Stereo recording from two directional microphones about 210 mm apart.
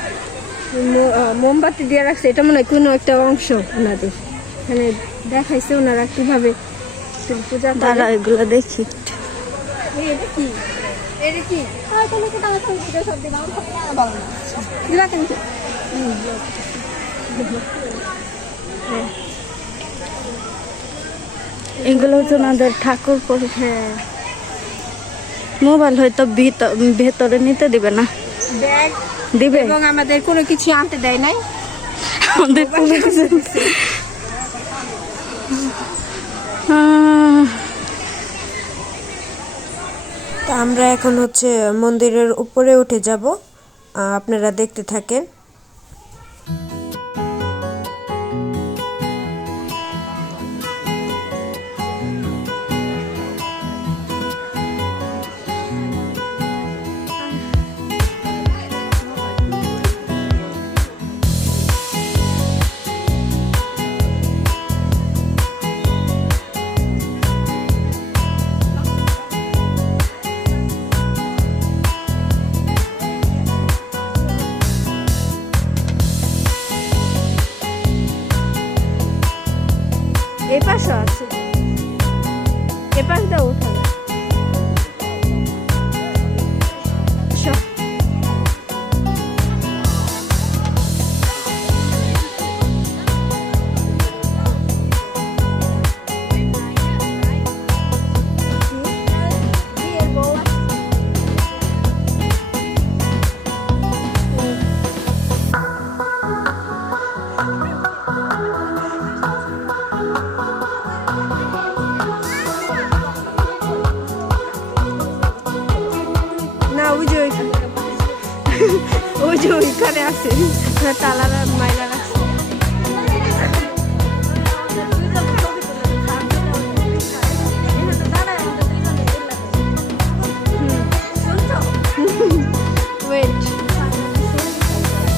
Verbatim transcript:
মোমবাতি দিয়ে রাখছে, এটা মনে হয় কোনো একটা অংশ ওনাদের মানে দেখাইছে ওনারা কিভাবে পূজা তারা এগুলো দেখি। এটা কি এটা কি আর কোনো কি টাকা সব সব দিন আমার কথা না বলো না দিলা কেন কি এগুলো তো ওনাদের ঠাকুর করে। হ্যাঁ মোবাইল হয়তো ভেতরে নিতে দিবে না, ব্যাগ দিবে এবং আমাদের কোনো কিছু আনতে দেয় নাই, আমাদের কোনো কিছু তো আমরা এখন হচ্ছে মন্দিরের উপরে উঠে যাব, আপনারা দেখতে থাকেন। এই পাশে আছে, এ পাশ দিয়ে উঠাবে। ওই যে ওইখানে আছে তালারা মাইলা রাখছে। ওয়েট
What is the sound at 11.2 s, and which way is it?
Speech, 40° left (ahead or behind).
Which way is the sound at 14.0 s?
30° left (ahead or behind).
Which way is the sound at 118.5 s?
Centre (ahead or behind).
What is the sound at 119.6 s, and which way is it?
Music, 15° right (ahead or behind).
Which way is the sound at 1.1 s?
45° left (ahead or behind).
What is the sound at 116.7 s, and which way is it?
Music, 10° right (ahead or behind).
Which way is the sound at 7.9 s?
5° right (ahead or behind).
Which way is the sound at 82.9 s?
5° left (ahead or behind).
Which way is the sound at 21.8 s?
5° left (ahead or behind).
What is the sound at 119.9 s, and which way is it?
Music, 5° right (ahead or behind).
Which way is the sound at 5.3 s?
50° left (ahead or behind).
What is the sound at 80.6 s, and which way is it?
Music, 15° right (ahead or behind).